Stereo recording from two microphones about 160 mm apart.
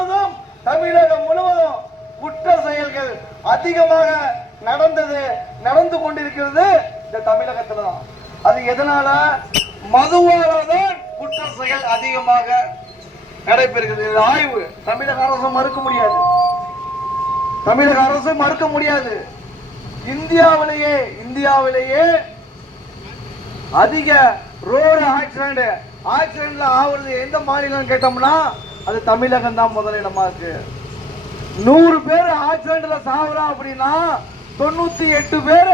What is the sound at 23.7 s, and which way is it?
A man's voice, 20° left (ahead or behind).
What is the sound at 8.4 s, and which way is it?
A man's voice, 5° left (ahead or behind).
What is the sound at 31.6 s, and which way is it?
A man's voice, 20° left (ahead or behind).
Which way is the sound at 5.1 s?
15° left (ahead or behind).